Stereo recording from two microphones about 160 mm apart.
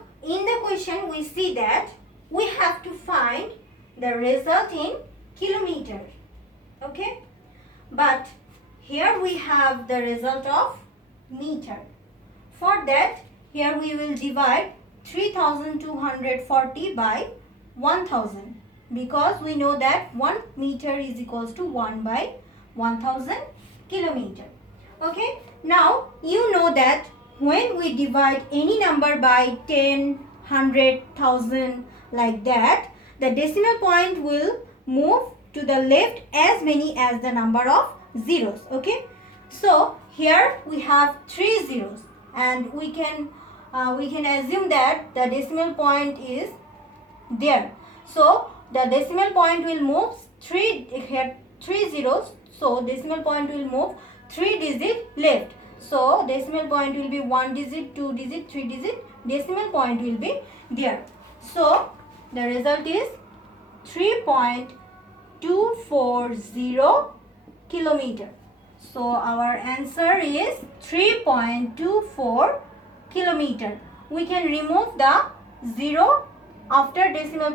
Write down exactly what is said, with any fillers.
In the question we see that we have to find the result in kilometer. Okay, but here we have the result of meter. For that, here we will divide three thousand two hundred forty by one thousand, because we know that one meter is equals to one by one thousand kilometer. Okay, now you know that when we divide any number by ten, one hundred, one thousand like that, the decimal point will move to the left as many as the number of zeros. Okay, so here we have three zeros, and we can uh, we can assume that the decimal point is there. So the decimal point will move three here three zeros. So decimal point will move three digit left. So decimal point will be one digit, two digit, three digit. Decimal point will be there. So the result is three point two four zero kilometer. So our answer is three point two four kilometer. We can remove the zero after decimal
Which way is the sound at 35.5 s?
70° left (ahead or behind).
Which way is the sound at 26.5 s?
65° left (ahead or behind).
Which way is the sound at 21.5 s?
40° left (ahead or behind).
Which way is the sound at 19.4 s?
40° left (ahead or behind).